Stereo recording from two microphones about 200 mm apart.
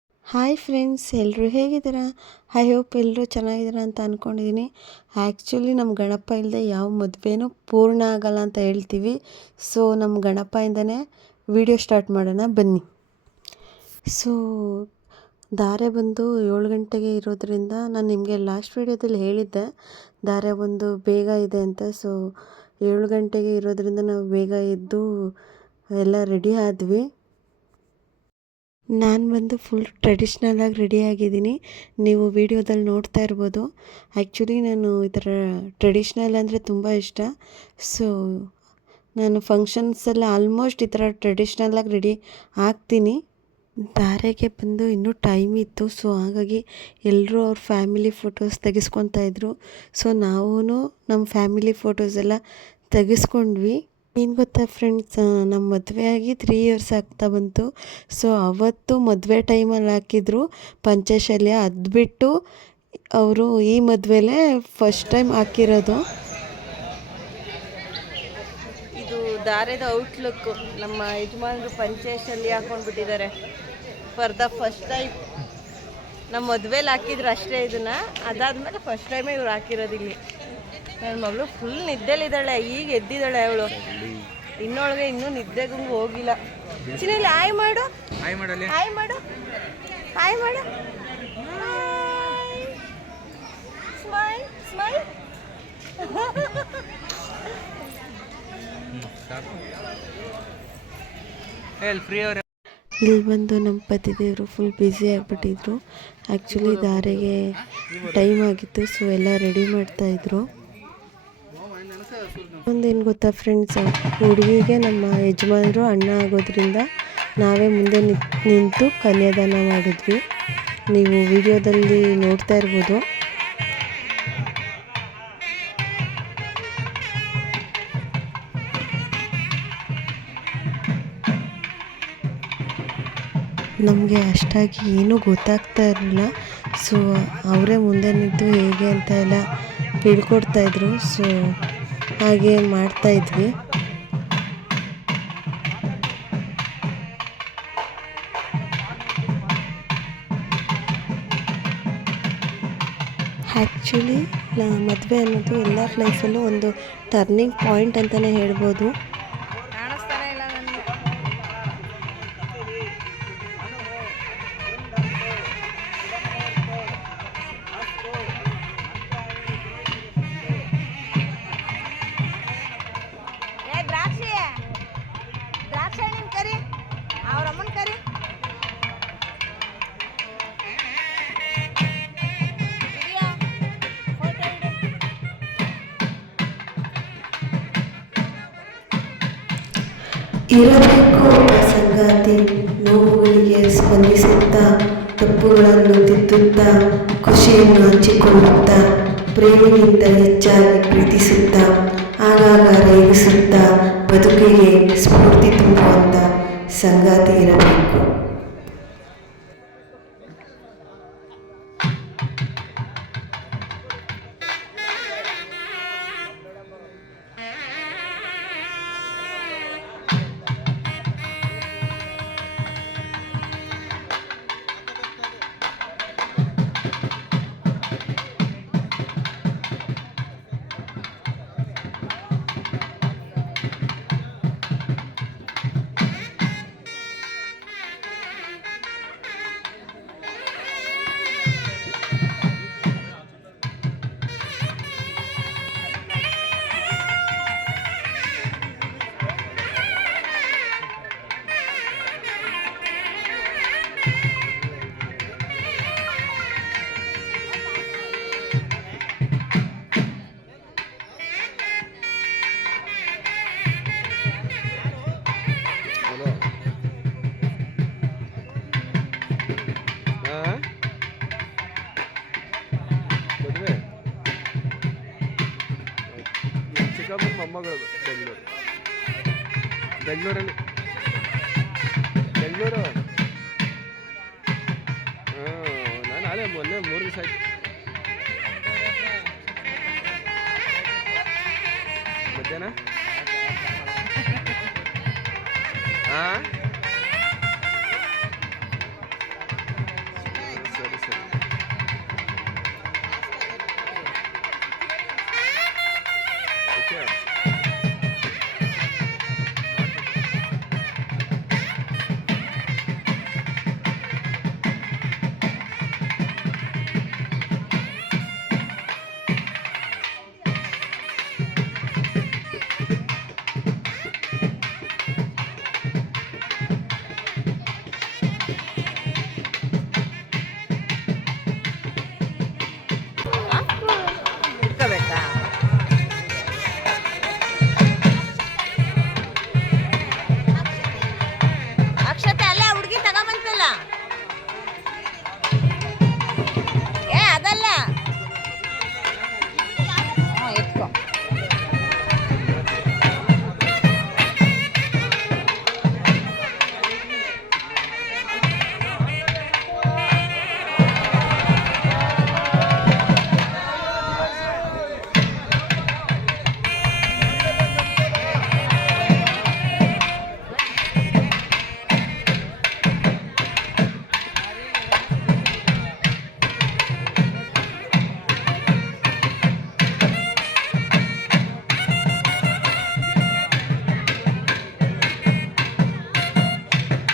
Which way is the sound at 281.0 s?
75° left (ahead or behind).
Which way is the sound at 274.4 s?
75° left (ahead or behind).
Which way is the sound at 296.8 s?
70° left (ahead or behind).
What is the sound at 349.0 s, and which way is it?
Music, 45° left (ahead or behind).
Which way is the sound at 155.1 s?
45° right (ahead or behind).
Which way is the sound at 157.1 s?
40° right (ahead or behind).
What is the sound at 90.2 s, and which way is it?
A woman's voice, 15° right (ahead or behind).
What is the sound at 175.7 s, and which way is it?
Music, 15° right (ahead or behind).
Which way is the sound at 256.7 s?
70° left (ahead or behind).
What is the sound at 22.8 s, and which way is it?
Speech, 25° right (ahead or behind).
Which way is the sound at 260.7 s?
75° left (ahead or behind).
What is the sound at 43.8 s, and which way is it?
Speech, 45° right (ahead or behind).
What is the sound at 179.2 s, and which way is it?
Music, 40° left (ahead or behind).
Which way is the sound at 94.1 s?
10° right (ahead or behind).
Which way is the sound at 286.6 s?
70° left (ahead or behind).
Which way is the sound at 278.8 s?
80° left.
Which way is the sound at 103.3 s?
40° right (ahead or behind).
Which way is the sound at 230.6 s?
60° left (ahead or behind).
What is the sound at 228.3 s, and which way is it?
Music, 60° left (ahead or behind).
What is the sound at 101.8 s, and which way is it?
Speech, 5° left (ahead or behind).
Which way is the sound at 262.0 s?
75° left (ahead or behind).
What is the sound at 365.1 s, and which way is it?
Music, 50° left (ahead or behind).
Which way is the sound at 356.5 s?
50° left (ahead or behind).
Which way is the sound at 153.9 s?
40° right (ahead or behind).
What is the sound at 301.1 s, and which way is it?
Music, 75° left (ahead or behind).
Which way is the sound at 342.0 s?
Centre (ahead or behind).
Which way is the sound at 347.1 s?
Centre (ahead or behind).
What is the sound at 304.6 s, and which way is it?
Music, 75° left (ahead or behind).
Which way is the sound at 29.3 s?
40° right (ahead or behind).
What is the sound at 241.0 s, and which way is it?
Music, 60° left (ahead or behind).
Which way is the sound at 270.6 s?
75° left (ahead or behind).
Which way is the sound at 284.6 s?
75° left (ahead or behind).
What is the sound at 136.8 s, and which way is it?
Speech, 40° right (ahead or behind).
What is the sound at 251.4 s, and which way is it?
Music, 70° left (ahead or behind).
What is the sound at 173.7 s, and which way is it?
Music, 10° right (ahead or behind).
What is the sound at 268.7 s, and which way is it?
Music, 75° left (ahead or behind).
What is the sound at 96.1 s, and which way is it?
Snicker, 5° right (ahead or behind).